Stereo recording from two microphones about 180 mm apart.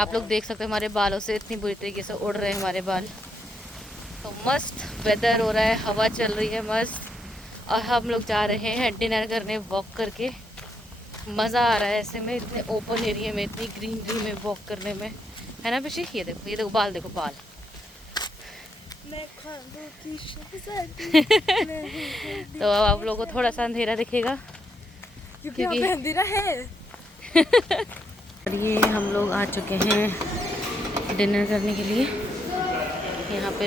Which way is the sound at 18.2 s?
25° left (ahead or behind).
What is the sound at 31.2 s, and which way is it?
Speech, 5° left (ahead or behind).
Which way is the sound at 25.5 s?
5° left (ahead or behind).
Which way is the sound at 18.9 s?
25° left (ahead or behind).